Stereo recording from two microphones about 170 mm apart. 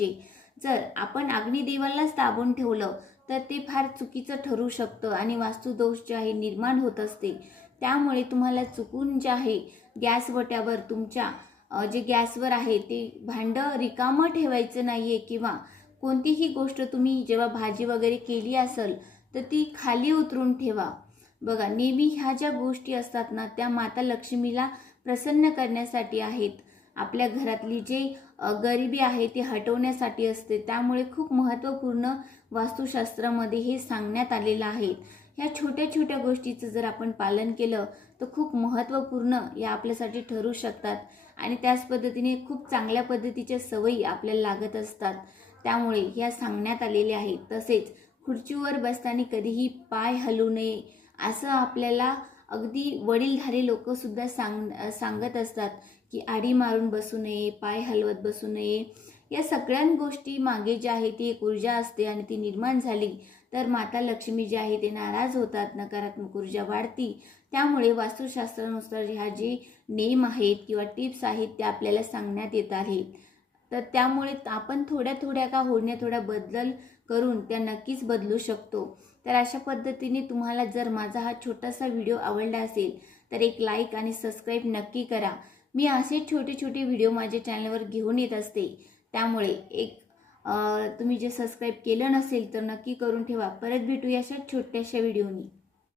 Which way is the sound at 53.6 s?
15° right (ahead or behind).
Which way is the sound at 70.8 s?
55° left (ahead or behind).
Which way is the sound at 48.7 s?
55° left (ahead or behind).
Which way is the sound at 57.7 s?
50° left (ahead or behind).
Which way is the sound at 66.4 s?
55° left (ahead or behind).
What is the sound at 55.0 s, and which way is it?
A woman's voice, 60° left (ahead or behind).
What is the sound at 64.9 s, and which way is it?
A woman's voice, 15° right (ahead or behind).